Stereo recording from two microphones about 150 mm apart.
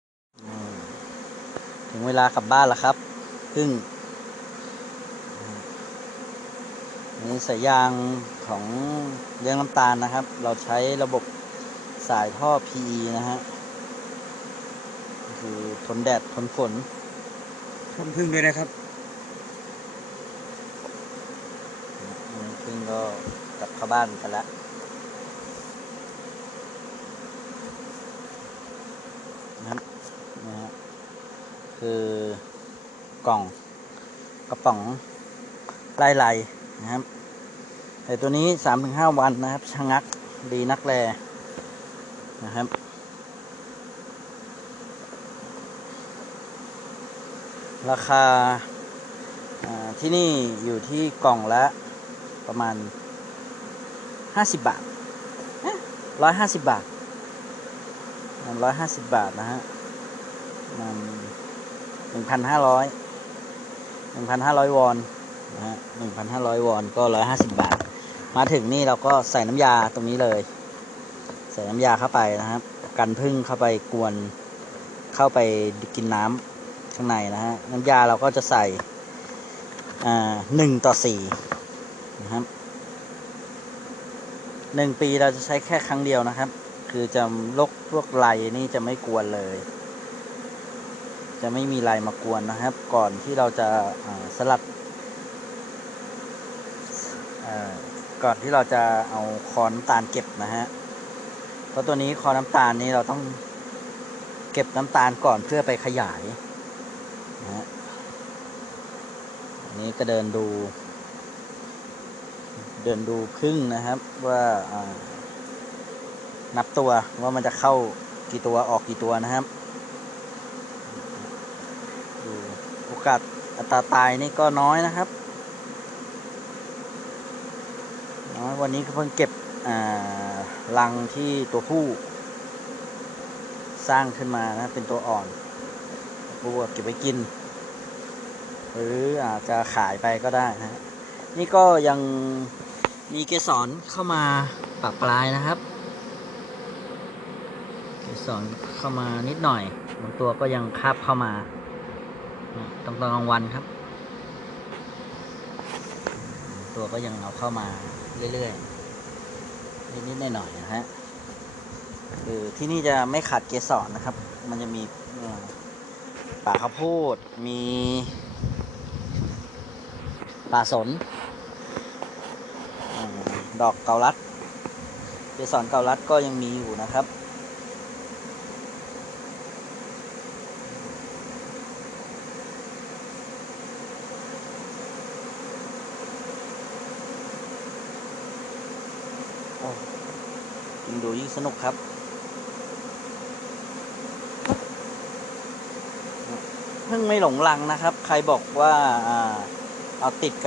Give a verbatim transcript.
ถึงเวลากลับบ้านแล้วครับพึ่งนี่สายยางของเลี้ยงน้ำตาลนะครับเราใช้ระบบสายท่อ พี อี นะฮะคือทนแดดทนฝนทนพึ่งด้วยนะครับพึ่งก็กลับเข้าบ้านกันแล้วนั้นนะฮะคือกล่องกระป๋องไล่ไล่นะครับแต่ตัวนี้ สามถึงห้า วันนะครับชะงักดีนักแลนะครับราคาที่นี่อยู่ที่กล่องละประมาณห้าสิบบาทร้อยห้าสิบบาทร้อยห้าสิบบาทนะฮะมันหนึ่งพันห้าร้อยหนึ่งพันห้าร้อยวอนนะฮะหนึ่งพันห้าร้อยวอนก็ร้อยห้าสิบบาทมาถึงนี่เราก็ใส่น้ำยาตรงนี้เลยใส่น้ำยาเข้าไปนะครับกันพึ่งเข้าไปกวนเข้าไปกินน้ำข้างในนะฮะน้ำยาเราก็จะใส่อ่าหนึ่งต่อสี่นะครับหนึ่งปีเราจะใช้แค่ครั้งเดียวนะครับคือจะลกพวกไรนี่จะไม่กวนเลยจะไม่มีไรมากวนนะครับก่อนที่เราจะสลัดก่อนที่เราจะเอาคอน้ำตาลเก็บนะฮะเพราะตัวนี้คอน้ำตาลนี้เราต้องเก็บน้ำตาลก่อนเพื่อไปขยายนะฮะอันนี้ก็เดินดูเดินดูพึ่งนะครับว่านับตัวว่ามันจะเข้ากี่ตัวออกกี่ตัวนะครับดูโอกาสอัตราตายนี่ก็น้อยนะครับน้อยวันนี้ก็เพิ่งเก็บรังที่ตัวผู้สร้างขึ้นมานะเป็นตัวอ่อนผู้เก็บไว้กินหรืออาจจะขายไปก็ได้นะนี่ก็ยังมีเกสรเข้ามาปะปลายนะครับเกสรเข้ามานิดหน่อยบางตัวก็ยังคาบเข้ามาตอนกลางวันครับตัวก็ยังเอาเข้ามาเรื่อยๆนิดๆหน่อยๆนะฮะคือที่นี่จะไม่ขาดเกสรนะครับมันจะมีป่าข้าวโพดมีป่าสนดอกเกาลัดเกสรเกาลัดก็ยังมีอยู่นะครับยิ่งดูยิ่งสนุกครับเพิ่งไม่หลงรังนะครับใครบอกว่าเอาติด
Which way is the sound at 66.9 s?
25° left (ahead or behind).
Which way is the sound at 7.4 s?
20° left (ahead or behind).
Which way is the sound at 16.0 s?
25° left (ahead or behind).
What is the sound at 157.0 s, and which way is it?
Speech, 15° left (ahead or behind).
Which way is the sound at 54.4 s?
15° left (ahead or behind).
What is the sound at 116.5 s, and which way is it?
Speech, 15° left (ahead or behind).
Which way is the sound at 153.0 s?
15° left (ahead or behind).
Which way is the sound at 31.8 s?
20° left (ahead or behind).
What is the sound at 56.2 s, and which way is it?
Speech, 20° left (ahead or behind).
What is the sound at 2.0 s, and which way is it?
Speech, 20° left (ahead or behind).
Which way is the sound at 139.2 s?
10° left (ahead or behind).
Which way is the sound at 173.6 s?
25° left (ahead or behind).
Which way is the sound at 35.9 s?
20° left (ahead or behind).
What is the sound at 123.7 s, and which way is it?
Speech, 10° left (ahead or behind).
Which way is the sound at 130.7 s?
15° left (ahead or behind).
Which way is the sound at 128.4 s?
10° left (ahead or behind).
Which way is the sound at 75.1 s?
20° left (ahead or behind).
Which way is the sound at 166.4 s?
20° left (ahead or behind).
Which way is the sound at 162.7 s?
10° left (ahead or behind).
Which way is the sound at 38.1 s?
20° left (ahead or behind).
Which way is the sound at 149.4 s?
15° left (ahead or behind).